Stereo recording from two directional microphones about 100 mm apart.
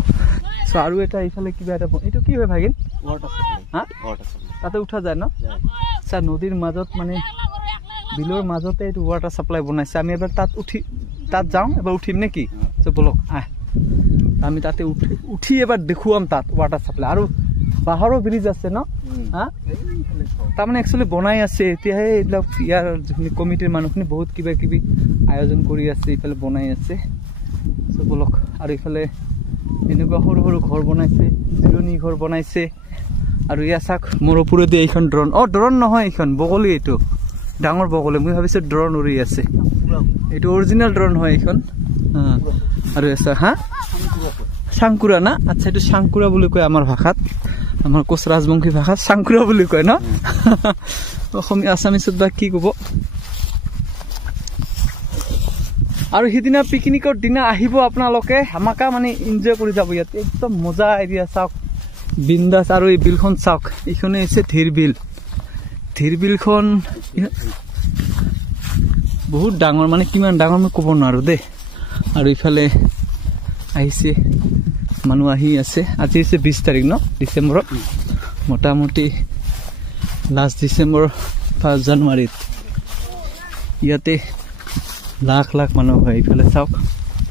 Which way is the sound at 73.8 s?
35° right (ahead or behind).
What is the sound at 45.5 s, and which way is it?
Speech, 70° right (ahead or behind).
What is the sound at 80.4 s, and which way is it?
Speech, 45° right (ahead or behind).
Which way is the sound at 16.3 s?
25° right (ahead or behind).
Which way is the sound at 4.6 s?
5° left (ahead or behind).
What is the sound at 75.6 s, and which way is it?
Speech, 45° right (ahead or behind).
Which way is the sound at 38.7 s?
15° right (ahead or behind).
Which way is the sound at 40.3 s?
30° right (ahead or behind).